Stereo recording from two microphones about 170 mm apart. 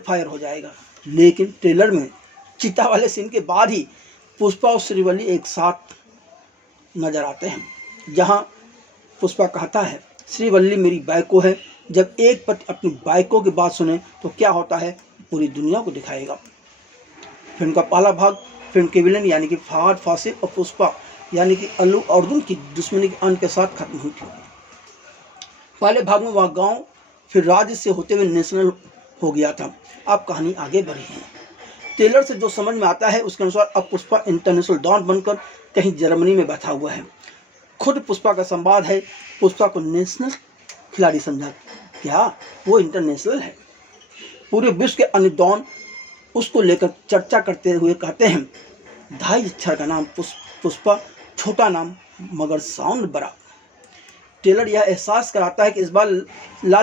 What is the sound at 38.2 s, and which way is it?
Speech, 40° right (ahead or behind).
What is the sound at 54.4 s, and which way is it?
Speech, 35° right (ahead or behind).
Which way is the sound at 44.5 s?
30° right (ahead or behind).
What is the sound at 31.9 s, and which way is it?
Speech, 35° right (ahead or behind).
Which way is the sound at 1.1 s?
40° right (ahead or behind).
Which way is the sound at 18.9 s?
40° right (ahead or behind).